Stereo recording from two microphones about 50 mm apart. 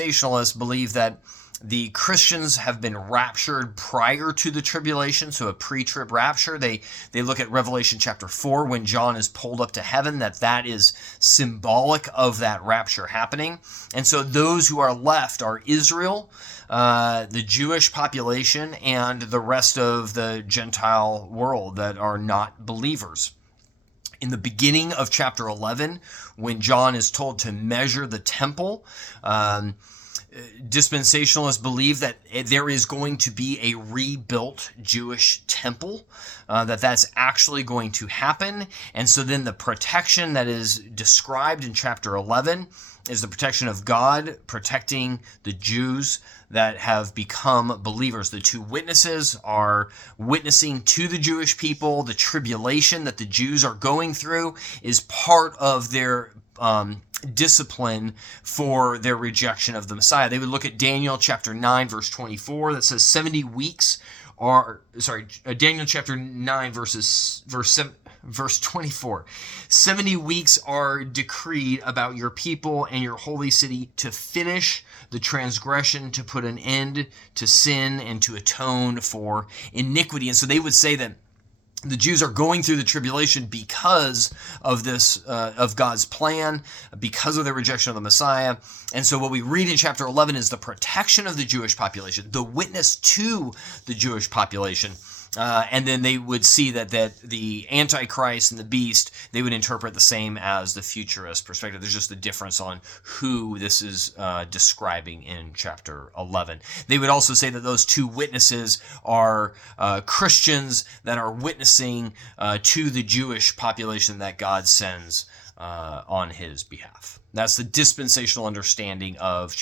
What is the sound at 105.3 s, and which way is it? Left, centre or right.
Speech, left.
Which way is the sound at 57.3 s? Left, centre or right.
Left.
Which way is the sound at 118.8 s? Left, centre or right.
Left.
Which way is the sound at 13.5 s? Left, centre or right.
Left.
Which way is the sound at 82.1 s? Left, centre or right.
Left.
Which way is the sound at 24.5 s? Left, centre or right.
Left.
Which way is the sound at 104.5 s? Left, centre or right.
Left.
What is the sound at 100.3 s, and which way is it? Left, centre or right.
Speech, left.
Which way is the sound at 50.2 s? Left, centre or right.
Left.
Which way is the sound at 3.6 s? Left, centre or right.
Left.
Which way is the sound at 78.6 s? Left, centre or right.
Left.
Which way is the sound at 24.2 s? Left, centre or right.
Left.